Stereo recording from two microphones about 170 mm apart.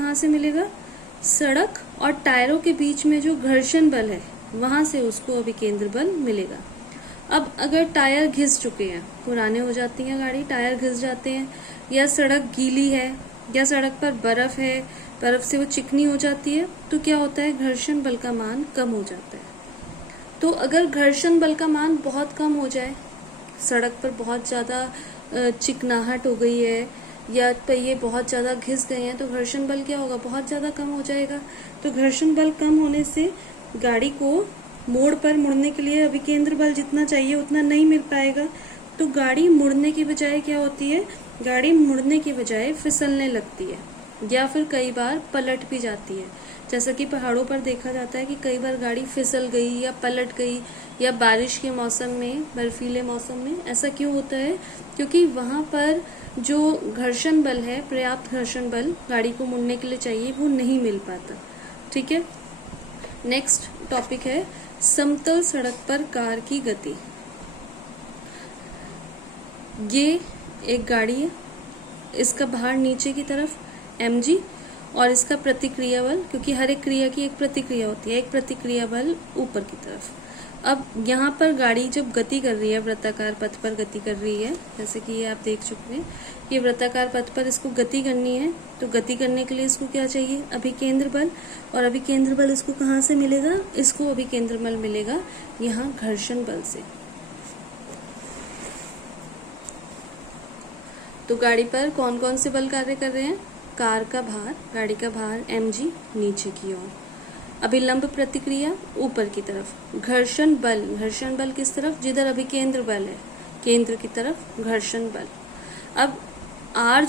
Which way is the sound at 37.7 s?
90° right.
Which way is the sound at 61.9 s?
65° right (ahead or behind).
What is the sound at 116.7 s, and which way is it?
A woman's voice, 65° right (ahead or behind).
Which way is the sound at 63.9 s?
60° right (ahead or behind).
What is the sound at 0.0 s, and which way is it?
Speech, 60° right (ahead or behind).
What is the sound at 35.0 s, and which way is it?
Speech, 90° right.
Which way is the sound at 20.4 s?
55° right (ahead or behind).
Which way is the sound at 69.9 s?
60° right (ahead or behind).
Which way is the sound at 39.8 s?
65° right (ahead or behind).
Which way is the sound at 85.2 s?
60° right (ahead or behind).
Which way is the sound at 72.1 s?
60° right (ahead or behind).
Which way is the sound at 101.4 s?
60° right (ahead or behind).